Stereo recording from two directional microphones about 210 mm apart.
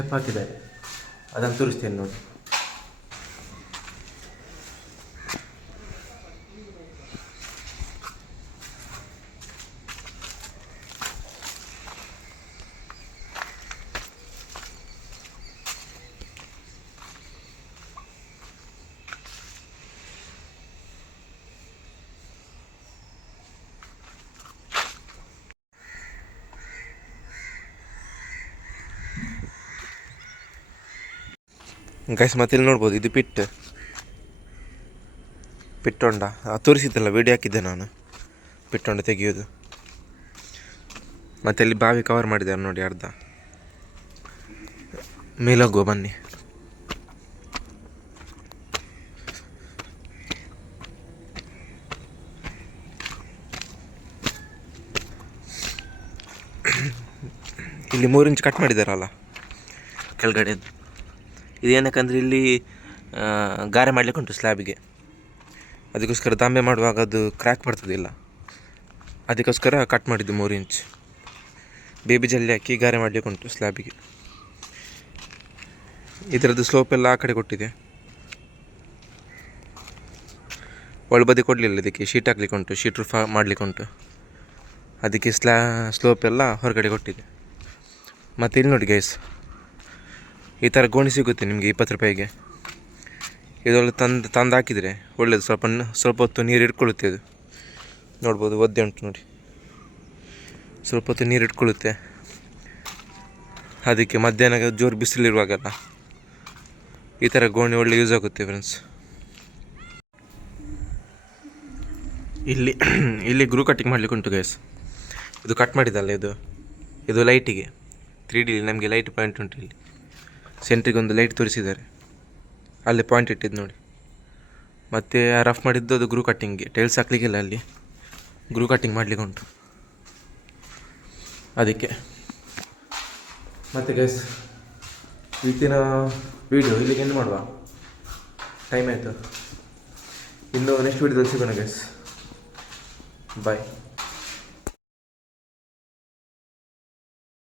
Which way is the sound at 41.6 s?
5° left (ahead or behind).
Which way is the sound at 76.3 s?
Centre (ahead or behind).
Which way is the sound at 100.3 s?
5° left (ahead or behind).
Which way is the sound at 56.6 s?
15° left (ahead or behind).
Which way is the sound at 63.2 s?
Centre (ahead or behind).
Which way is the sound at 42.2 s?
Centre (ahead or behind).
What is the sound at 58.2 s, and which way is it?
Walk, 5° left (ahead or behind).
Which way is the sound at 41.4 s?
15° left (ahead or behind).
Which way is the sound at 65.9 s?
Centre (ahead or behind).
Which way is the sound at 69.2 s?
20° left (ahead or behind).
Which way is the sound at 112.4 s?
5° left (ahead or behind).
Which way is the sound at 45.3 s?
10° left (ahead or behind).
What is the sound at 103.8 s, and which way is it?
Speech, 10° left (ahead or behind).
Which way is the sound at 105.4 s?
5° left (ahead or behind).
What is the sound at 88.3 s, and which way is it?
Speech, 20° left (ahead or behind).